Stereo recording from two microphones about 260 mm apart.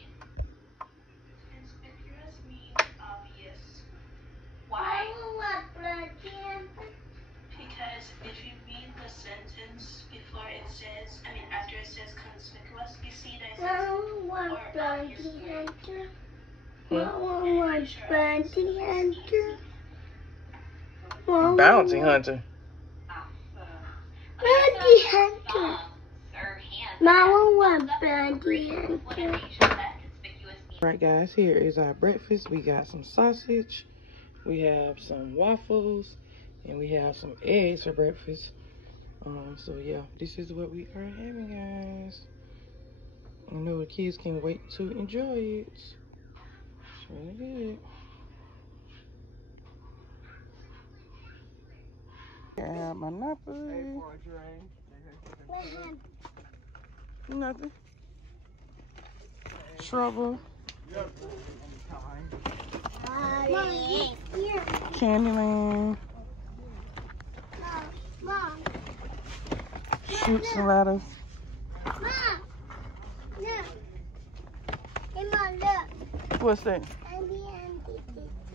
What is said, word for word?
Conspicuous means obvious. Why? Because if you read the sentence before it says, I mean after it says conspicuous, you see that it says or obvious. Bounty hunter. Bounty hunter. Bounty hunter. Mama wants bounty hunter. Alright guys, here is our breakfast. We got some sausage, we have some waffles, and we have some eggs for breakfast. Um, so yeah, this is what we are having, guys. I know the kids can't wait to enjoy it. It's really good. I have my napper. Nothing. Trouble. Candyland. Mom. Shoots and ladders. Mom. Look. Hey, Mom, look. What's that?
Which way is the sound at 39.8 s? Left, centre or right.
Right.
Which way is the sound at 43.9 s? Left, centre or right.
Right.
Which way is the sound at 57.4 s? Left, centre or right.
Left.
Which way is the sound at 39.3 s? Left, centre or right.
Right.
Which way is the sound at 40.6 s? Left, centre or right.
Centre.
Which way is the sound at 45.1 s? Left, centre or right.
Right.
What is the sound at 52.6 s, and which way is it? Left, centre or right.
Speech, centre.